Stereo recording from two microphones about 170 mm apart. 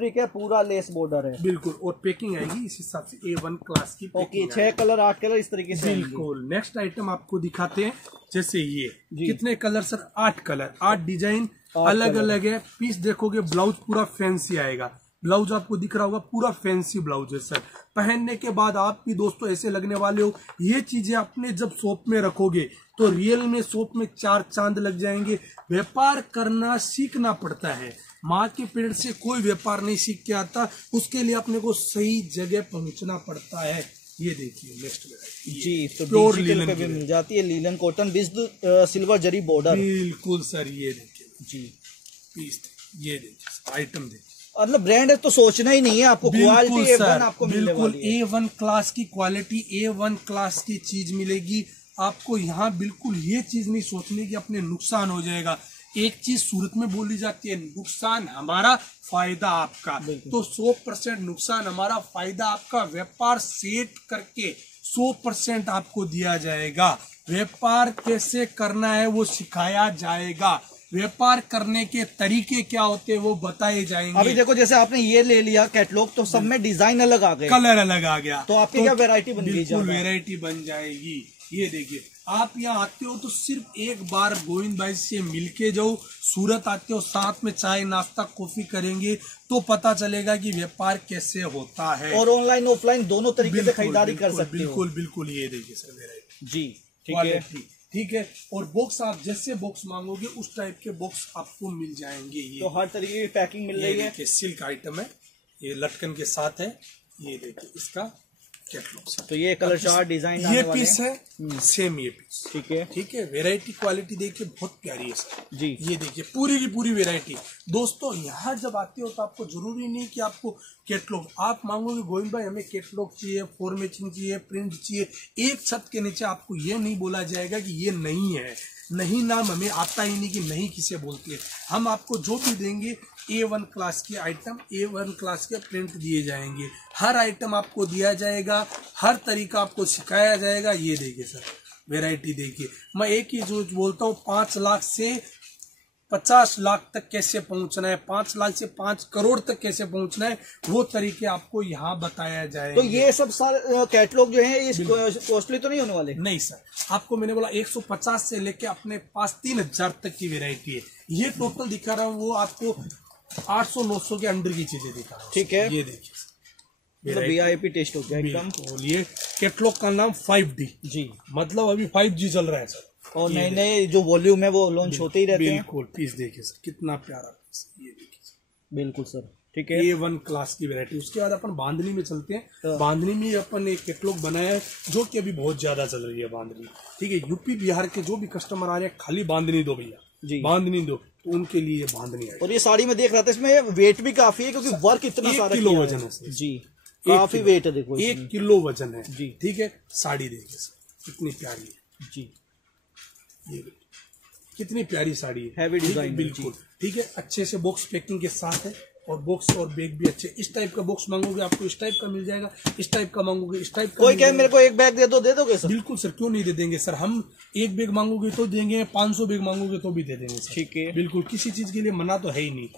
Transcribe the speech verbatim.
ठीक है, पूरा लेस बॉर्डर है बिल्कुल, और पैकिंग आएगी इस हिसाब से ए वन क्लास की। ओके, छह कलर आठ कलर इस तरीके से बिल्कुल। नेक्स्ट आइटम आपको दिखाते हैं, जैसे ये कितने कलर सर? आठ कलर, आठ डिजाइन अलग अलग है। पीस देखोगे, ब्लाउज पूरा फैंसी आएगा। ब्लाउज आपको दिख रहा होगा, पूरा फैंसी ब्लाउज है सर। पहनने के बाद आप भी दोस्तों ऐसे लगने वाले हो, ये चीजें अपने जब शॉप में रखोगे तो रियल में शॉप में चार चांद लग जाएंगे। व्यापार करना सीखना पड़ता है, माँ के पेड़ से कोई व्यापार नहीं सीख के आता, उसके लिए अपने को सही जगह पहुंचना पड़ता है। ये देखिए नेक्स्ट जी, तो प्योर लीलन पे भी मिल जाती है, linen cotton with silver zari border बिल्कुल सर। ये देखिए जी पीस, ये देखिए आइटम देखिए, मतलब ब्रांड है तो सोचना ही नहीं है आपको, क्वालिटी ए वन आपको मिलने वाली है। ए वन क्लास की क्वालिटी, ए वन क्लास की चीज मिलेगी आपको यहाँ। बिल्कुल ये चीज नहीं सोचने की अपने नुकसान हो जाएगा। एक चीज सूरत में बोली जाती है, नुकसान हमारा फायदा आपका। तो सौ परसेंट नुकसान हमारा फायदा आपका। व्यापार सेट करके सौ परसेंट आपको दिया जाएगा। व्यापार कैसे करना है वो सिखाया जाएगा। व्यापार करने के तरीके क्या होते हैं वो बताए जाएंगे। अभी देखो जैसे आपने ये ले लिया कैटलॉग, तो सब में डिजाइन अलग आ गए, कलर अलग आ गया, तो आपकी तो क्या वैरायटी बन गई? वैरायटी बन जाएगी। ये देखिए, आप यहाँ आते हो तो सिर्फ एक बार गोविंद भाई से मिलके जाओ। सूरत आते हो, साथ में चाय नाश्ता कॉफी करेंगे तो पता चलेगा कि व्यापार कैसे होता है। और ऑनलाइन ऑफलाइन दोनों तरीके से खरीदारी कर सकते हो। बिल्कुल बिल्कुल। ये देखिए सर वैरायटी जी, ठीक है ठीक है। और बॉक्स आप जैसे बॉक्स मांगोगे उस टाइप के बॉक्स आपको मिल जाएंगे। ये तो हर तरीके की पैकिंग मिल रही है। सिल्क आइटम है, ये लटकन के साथ है। ये देखिए इसका कैटलॉग। तो ये कलर चार्ट डिजाइन ये पीस है, सेम ये पीस, ठीक है ठीक है। वैरायटी क्वालिटी देखिए बहुत प्यारी है सर जी। ये देखिए पूरी की पूरी वैरायटी। दोस्तों यहाँ जब आते हो तो आपको जरूरी नहीं कि आपको कैटलॉग, आप मांगोगे गोविंद भाई हमें कैटलॉग चाहिए, फोर मैचिंग चाहिए, प्रिंट चाहिए, एक छत के नीचे आपको ये नहीं बोला जाएगा कि ये नहीं है। नहीं नाम हमें आता ही नहीं कि नहीं किसे बोलते हैं। हम आपको जो भी देंगे ए वन क्लास के आइटम, ए वन क्लास के प्रिंट दिए जाएंगे। हर आइटम आपको दिया जाएगा, हर तरीका आपको सिखाया जाएगा। ये देखिए सर वैरायटी देखिए। मैं एक ही जो बोलता हूँ, पाँच लाख से पचास लाख तक कैसे पहुंचना है, पांच लाख से पांच करोड़ तक कैसे पहुंचना है, वो तरीके आपको यहाँ बताया जाएगा। तो ये सब सारे कैटलॉग जो है इस कॉस्टली तो नहीं होने वाले? नहीं सर, आपको मैंने बोला एक सौ पचास से लेके अपने पास तीन हजार तक की वैरायटी है। ये टोटल दिखा रहा हूँ वो आपको आठ सौ नौ सौ के अंडर की चीजें दिखा रहा हूँ, ठीक है। ये देखिए वीआईपी टेस्ट हो गया एकदम। बोलिए कैटलॉग का नाम फाइव डी जी, मतलब अभी फाइव जी चल रहा है सर। और नए नए जो वॉल्यूम है वो लॉन्च होते ही रहते हैं। बिल्कुल पीस देखिए सर कितना प्यारा पीस, ये देखिए बिल्कुल सर, ठीक है। ए वन क्लास की वैरायटी। उसके बाद अपन बांधनी में चलते हैं। तो बांधनी में अपन एक कैटलॉग बनाया है जो कि अभी बहुत ज्यादा चल रही है बांधनी, ठीक है। यूपी बिहार के जो भी कस्टमर आ रहे हैं, खाली बांधनी दो भैया जी, बांधनी दो, तो उनके लिए बांधनी है। और ये साड़ी में देख रहा था, इसमें वेट भी काफी है क्योंकि वर्क इतना सारा किलो वजन है जी, काफी वेट है। देखो एक किलो वजन है जी, ठीक है। साड़ी देखिए सर कितनी प्यारी है जी, ये कितनी प्यारी साड़ी है, हैवी डिजाइन बिल्कुल, ठीक है। अच्छे से बॉक्स पैकिंग के साथ है, और बॉक्स और बैग भी अच्छे। इस टाइप का बॉक्स मांगोगे आपको इस टाइप का मिल जाएगा, इस टाइप का मांगोगे इस टाइप का। कोई कहे मेरे को एक बैग दे दो, दे दोगे सर? बिल्कुल सर, क्यों नहीं दे देंगे सर। हम एक बैग मांगोगे तो देंगे, पाँच सौ बैग मांगोगे तो भी दे देंगे, ठीक है। बिल्कुल, किसी चीज के लिए मना तो है ही नहीं।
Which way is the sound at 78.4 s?
70° left (ahead or behind).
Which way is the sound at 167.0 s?
55° left (ahead or behind).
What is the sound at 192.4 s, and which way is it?
Speech, 60° left (ahead or behind).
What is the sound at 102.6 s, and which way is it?
Speech, 70° left (ahead or behind).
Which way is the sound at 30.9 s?
20° right (ahead or behind).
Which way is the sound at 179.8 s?
45° left (ahead or behind).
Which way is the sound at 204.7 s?
35° left (ahead or behind).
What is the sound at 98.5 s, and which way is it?
Speech, 50° right (ahead or behind).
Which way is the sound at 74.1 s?
70° left (ahead or behind).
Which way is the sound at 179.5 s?
65° left (ahead or behind).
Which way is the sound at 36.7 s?
65° left (ahead or behind).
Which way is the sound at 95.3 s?
5° right (ahead or behind).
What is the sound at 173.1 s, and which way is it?
A man's voice, 55° left (ahead or behind).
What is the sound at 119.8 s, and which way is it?
Speech, 10° left (ahead or behind).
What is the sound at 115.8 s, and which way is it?
Speech, 10° left (ahead or behind).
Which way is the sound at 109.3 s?
70° left (ahead or behind).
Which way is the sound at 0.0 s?
45° left (ahead or behind).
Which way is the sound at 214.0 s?
55° left (ahead or behind).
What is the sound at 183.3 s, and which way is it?
Speech, 50° left (ahead or behind).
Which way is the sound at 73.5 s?
20° right (ahead or behind).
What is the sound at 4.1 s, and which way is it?
Speech, 55° left (ahead or behind).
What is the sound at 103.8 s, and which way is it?
Speech, 10° left (ahead or behind).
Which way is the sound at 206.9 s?
25° left (ahead or behind).